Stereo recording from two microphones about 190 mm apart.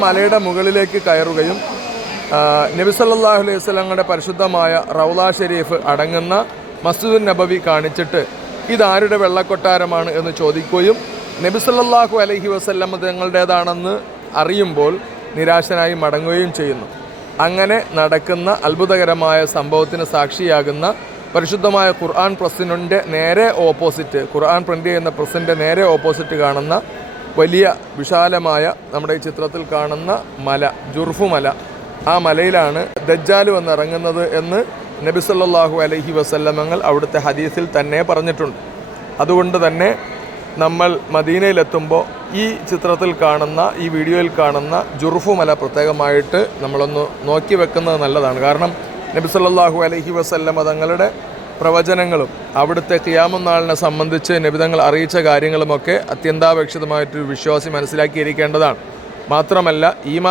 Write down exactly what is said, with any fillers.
മലയുടെ മുകളിലേക്ക് കയറുകയും നബി സല്ലല്ലാഹു അലൈഹി വസല്ലമയുടെ പരിശുദ്ധമായ റൗള ഷരീഫ് അടങ്ങുന്ന മസ്ജിദുൻ നബവി കാണിച്ചിട്ട് ഇതാരുടെ വെള്ളക്കൊട്ടാരമാണ് എന്ന് ചോദിക്കുകയും നബി സല്ലല്ലാഹു അലൈഹി വസല്ലം തങ്ങളുടേതാണെന്ന് അറിയുമ്പോൾ നിരാശനായി മടങ്ങുകയും ചെയ്യുന്നു. അങ്ങനെ നടക്കുന്ന അത്ഭുതകരമായ സംഭവത്തിന് സാക്ഷിയാകുന്ന പരിശുദ്ധമായ ഖുർആൻ പ്രസിൻ്റെ നേരെ ഓപ്പോസിറ്റ്, ഖുർആൻ പ്രിൻ്റ് ചെയ്യുന്ന പ്രസിൻ്റെ നേരെ ഓപ്പോസിറ്റ് കാണുന്ന വലിയ വിശാലമായ നമ്മുടെ ഈ ചിത്രത്തിൽ കാണുന്ന മല, ജുർഫു മല, ആ മലയിലാണ് ദജ്ജാൽ വന്നിറങ്ങുന്നത് എന്ന് നബി സല്ലല്ലാഹു അലൈഹി വസല്ലമങ്ങൾ അവിടുത്തെ ഹദീസിൽ തന്നെ പറഞ്ഞിട്ടുണ്ട്. അതുകൊണ്ട് തന്നെ നമ്മൾ മദീനയിലെത്തുമ്പോൾ ഈ ചിത്രത്തിൽ കാണുന്ന, ഈ വീഡിയോയിൽ കാണുന്ന ജുർഫു മല പ്രത്യേകമായിട്ട് നമ്മളൊന്ന് നോക്കി വെക്കുന്നത് നല്ലതാണ്. കാരണം നബി സല്ലല്ലാഹു അലൈഹി വസല്ലമ തങ്ങളുടെ പ്രവചനങ്ങളും അവിടുത്തെ ഖിയാമത്ത് നാളിനെ സംബന്ധിച്ച് നബിതങ്ങൾ അറിയിച്ച കാര്യങ്ങളുമൊക്കെ അത്യന്താപേക്ഷിതമായിട്ടൊരു വിശ്വാസി മനസ്സിലാക്കിയിരിക്കേണ്ടതാണ്. മാത്രമല്ല ഈമാൻ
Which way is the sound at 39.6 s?
10° right (ahead or behind).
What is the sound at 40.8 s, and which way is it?
A man's voice, 10° left (ahead or behind).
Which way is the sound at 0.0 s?
15° right (ahead or behind).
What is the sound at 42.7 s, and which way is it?
A man's voice, 5° right (ahead or behind).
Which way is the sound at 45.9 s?
15° left (ahead or behind).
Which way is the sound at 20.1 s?
5° right (ahead or behind).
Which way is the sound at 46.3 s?
Centre (ahead or behind).